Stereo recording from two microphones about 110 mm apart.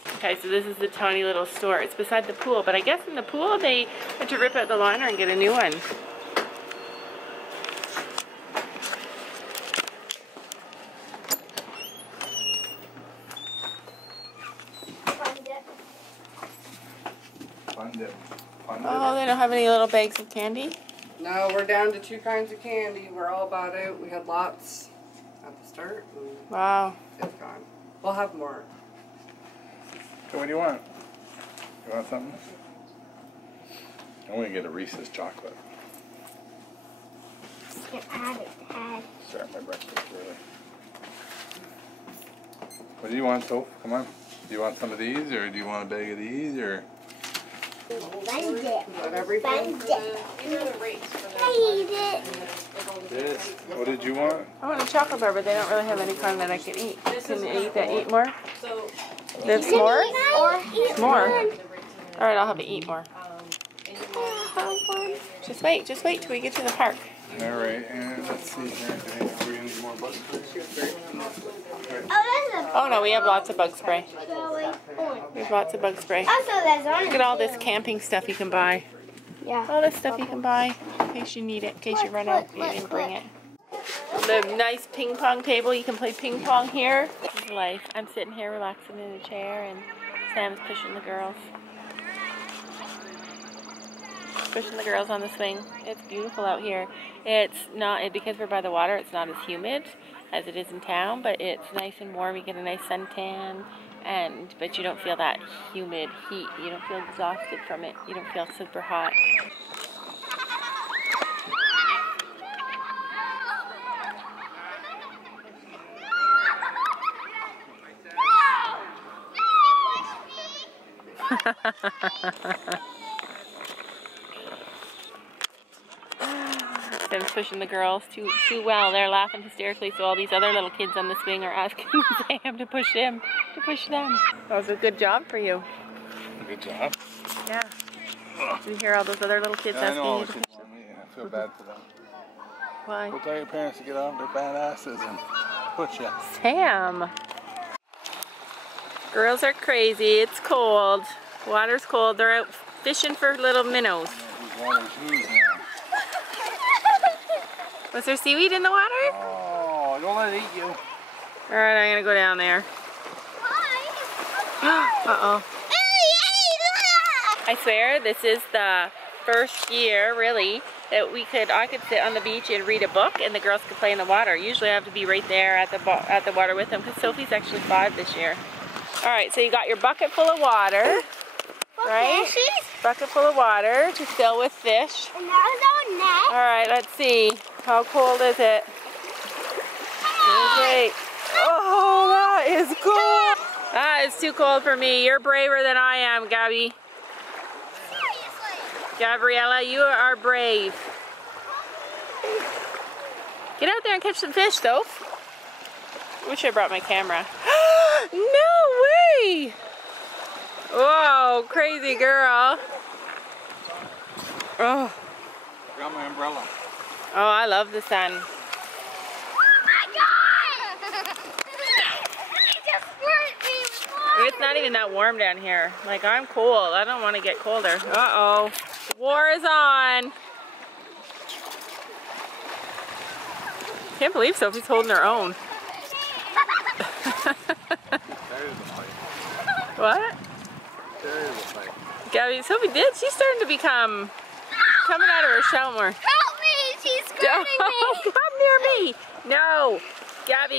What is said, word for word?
Okay, so this is the tiny little store. It's beside the pool, but I guess in the pool they had to rip out the liner and get a new one. Oh, they don't have any little bags of candy? No, we're down to two kinds of candy. We're all bought out. We had lots at the start. Wow. It's gone. We'll have more. So what do you want? You want something? I want to get a Reese's chocolate. It had it had. Start my breakfast early. What do you want, Soph? Come on. Do you want some of these, or do you want a bag of these, or? Find it. Find it. I eat it. Yes. What did you want? I want a chocolate bar, but they don't really have any kind that I can eat. Can you eat that? Eat more? That's more? More. All right, I'll have to eat more. Just wait. Just wait till we get to the park. All right, and let's see here. Are we gonna need more bug spray? Oh no, we have lots of bug spray. We have lots of bug spray. Look at all this camping stuff you can buy. Yeah. All this stuff you can buy in case you need it, in case you run out, you didn't bring it. The nice ping pong table, you can play ping pong here. This is life. I'm sitting here relaxing in a chair, and Sam's pushing the girls. Pushing the girls on the swing. It's beautiful out here. It's not, because we're by the water, it's not as humid as it is in town, but it's nice and warm. You get a nice suntan, and but you don't feel that humid heat. You don't feel exhausted from it. You don't feel super hot. They're pushing the girls too too well. They're laughing hysterically, so all these other little kids on the swing are asking Sam to push him, to push them. That was a good job for you. Good job. Yeah. Did you hear all those other little kids yeah, asking you to push them? I feel bad for them. Why? Go tell your parents to get off their bad asses and push you. Sam! Girls are crazy. It's cold. Water's cold. They're out fishing for little minnows. Was there seaweed in the water? Oh, don't let it eat you. Alright, I'm gonna go down there. Why? Uh-oh. I swear, this is the first year, really, that we could, I could sit on the beach and read a book and the girls could play in the water. Usually I have to be right there at the, at the water with them, because Sophie's actually five this year. Alright, so you got your bucket full of water. Right? Bucket full of water to fill with fish. And that was our net. Alright, let's see. How cold is it? Great. Oh, that is cold. That is too cold for me. You're braver than I am, Gabby. Seriously. Gabriella, you are brave. Get out there and catch some fish, though. Wish I brought my camera. No way! Whoa, crazy girl. Oh. I got my umbrella. Oh, I love the sun. Oh my God! You just squirt me with water. It's not even that warm down here. Like, I'm cold. I don't want to get colder. Uh-oh. War is on. Can't believe Sophie's holding her own. What? Gabby, Sophie did. She's starting to become coming out of her shell more. Help me! She's squirting me! Don't come near me! No! Gabby.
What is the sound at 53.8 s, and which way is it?
Speech, 15° left (ahead or behind).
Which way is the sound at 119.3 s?
Centre (ahead or behind).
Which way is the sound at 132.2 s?
5° left (ahead or behind).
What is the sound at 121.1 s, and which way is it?
Speech, centre (ahead or behind).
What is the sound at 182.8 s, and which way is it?
Speech, centre (ahead or behind).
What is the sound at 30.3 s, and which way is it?
Speech, 20° left (ahead or behind).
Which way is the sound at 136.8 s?
5° left (ahead or behind).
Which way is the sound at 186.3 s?
Centre (ahead or behind).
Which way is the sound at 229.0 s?
Centre (ahead or behind).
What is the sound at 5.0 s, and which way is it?
Speech, 20° left (ahead or behind).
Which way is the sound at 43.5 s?
Centre (ahead or behind).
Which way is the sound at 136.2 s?
10° left (ahead or behind).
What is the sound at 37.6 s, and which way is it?
Music, centre (ahead or behind).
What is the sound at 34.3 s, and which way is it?
Speech, 10° left (ahead or behind).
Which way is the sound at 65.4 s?
Centre (ahead or behind).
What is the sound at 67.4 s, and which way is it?
Speech, 5° left (ahead or behind).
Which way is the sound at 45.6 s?
5° left (ahead or behind).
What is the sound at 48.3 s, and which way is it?
Speech, centre (ahead or behind).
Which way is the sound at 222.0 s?
25° left (ahead or behind).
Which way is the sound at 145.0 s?
20° left (ahead or behind).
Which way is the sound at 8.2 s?
25° left (ahead or behind).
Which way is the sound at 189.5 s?
5° left (ahead or behind).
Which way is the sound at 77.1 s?
Centre (ahead or behind).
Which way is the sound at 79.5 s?
25° left (ahead or behind).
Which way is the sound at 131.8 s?
20° right (ahead or behind).